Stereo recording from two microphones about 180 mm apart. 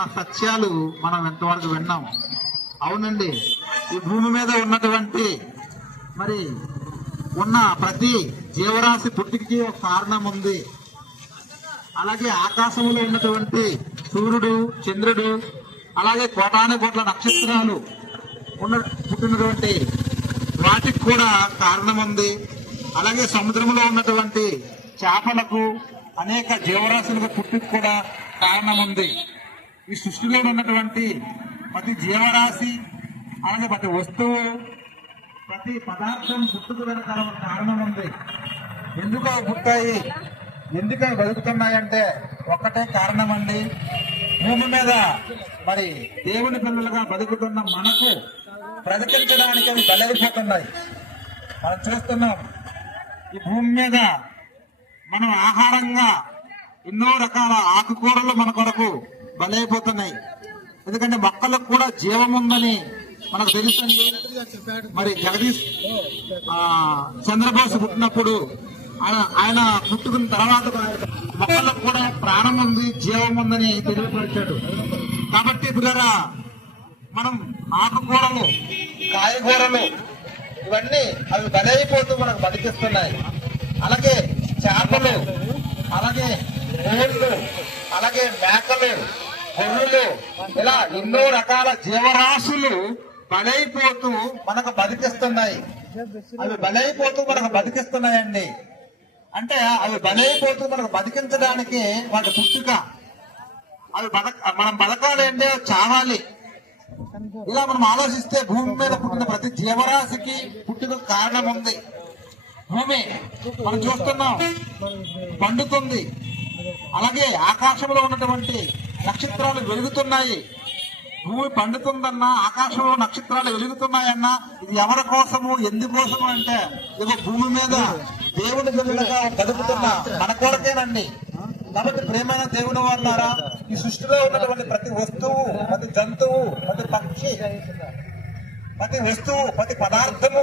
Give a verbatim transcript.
సత్యాలు మనం ఎంతవరకు విన్నాం. అవునండి, ఈ భూమి మీద ఉన్నటువంటి మరి ఉన్న ప్రతి జీవరాశి పుట్టుకకి ఒక కారణం ఉంది. అలాగే ఆకాశంలో ఉన్నటువంటి సూర్యుడు, చంద్రుడు, అలాగే కోటాను కోట్ల నక్షత్రాలు ఉన్న పుట్టినటువంటి వాటికి కూడా కారణం ఉంది. అలాగే సముద్రంలో ఉన్నటువంటి చేపలకు, అనేక జీవరాశులకు పుట్టుకు కూడా కారణం ఉంది. ఈ సృష్టిలో ఉన్నటువంటి ప్రతి జీవరాశి, అలాగే ప్రతి వస్తువు, ప్రతి పదార్థం పుట్టుకు వెనకాల కారణం ఉంది. ఎందుకు పుట్టాయి, ఎందుకని బతుకుతున్నాయంటే ఒక్కటే కారణం అండి. భూమి మీద మరి దేవుని పిల్లలుగా బతుకుతున్న మనకు బ్రతికించడానికి అవి బలైపోతున్నాయి. మనం చూస్తున్నాం, ఈ భూమి మీద మనం ఆహారంగా ఎన్నో రకాల ఆకుకూరలు మన కొరకు బలైపోతున్నాయి. ఎందుకంటే మొక్కలకు కూడా జీవం ఉందని మనకు తెలుసండి. మరి జగదీష్ చంద్రబోస్ పుట్టినప్పుడు ఆయన ఆయన పుట్టుకున్న తర్వాత మొక్కలకు కూడా ప్రాణం ఉంది, జీవం ఉందని తెలియపరిచాడు. కాబట్టి ఇప్పుడు మనం ఆకుకూరలు, కాయగూరలు ఇవన్నీ అవి బలైపోతూ మనకు బతికిస్తున్నాయి. అలాగే చేపలు, అలాగే కోళ్ళు, అలాగే మేకలు, గొర్రెలు, ఇలా ఎన్నో రకాల జీవరాశులు బలైపోతూ మనకు బతికిస్తున్నాయి. అవి బలైపోతూ మనకు బతికిస్తున్నాయండి. అంటే అవి బలైపోతూ మనకు బతికించడానికి వాటి పుట్టుక. అవి బతక మనం బతకాలి అంటే చావాలి. ఇలా మనం ఆలోచిస్తే భూమి మీద పుట్టిన ప్రతి జీవరాశికి పుట్టుక కారణం ఉంది. భూమి మనం చూస్తున్నాం పండుతుంది. అలాగే ఆకాశంలో ఉన్నటువంటి నక్షత్రాలు వెలుగుతున్నాయి. భూమి పండుతుందన్నా, ఆకాశంలో నక్షత్రాలు వెలుగుతున్నాయన్నా ఇది ఎవరి కోసము, ఎందుకోసము అంటే ఇక భూమి మీద దేవుని బిడ్డలుగా బతుకుతున్న మన కొరకేనండి. కాబట్టి ప్రేమైన దేవుని వారులారా, ఈ సృష్టిలో ఉన్నటువంటి ప్రతి వస్తువు, ప్రతి జంతువు, ప్రతి పక్షి, ప్రతి వస్తువు, ప్రతి పదార్థము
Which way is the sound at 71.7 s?
30° left (ahead or behind).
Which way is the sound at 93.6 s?
30° left (ahead or behind).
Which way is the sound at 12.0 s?
25° left (ahead or behind).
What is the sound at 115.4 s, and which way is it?
A man's voice, 30° left (ahead or behind).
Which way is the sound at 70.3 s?
35° left (ahead or behind).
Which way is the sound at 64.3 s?
70° right (ahead or behind).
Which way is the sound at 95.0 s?
25° left (ahead or behind).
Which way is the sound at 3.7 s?
30° left (ahead or behind).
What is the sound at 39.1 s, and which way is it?
A man's voice, 25° left (ahead or behind).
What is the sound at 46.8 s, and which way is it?
A man's voice, 35° left (ahead or behind).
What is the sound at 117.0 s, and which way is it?
A man's voice, 30° left (ahead or behind).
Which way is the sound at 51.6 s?
30° left (ahead or behind).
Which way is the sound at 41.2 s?
25° left (ahead or behind).